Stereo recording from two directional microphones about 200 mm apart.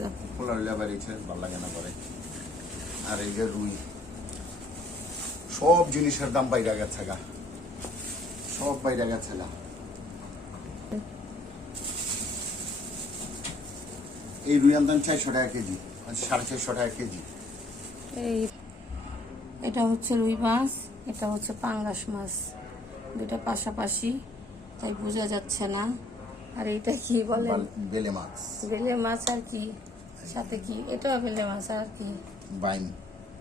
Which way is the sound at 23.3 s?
10° right (ahead or behind).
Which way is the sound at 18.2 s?
Centre (ahead or behind).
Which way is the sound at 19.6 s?
15° right (ahead or behind).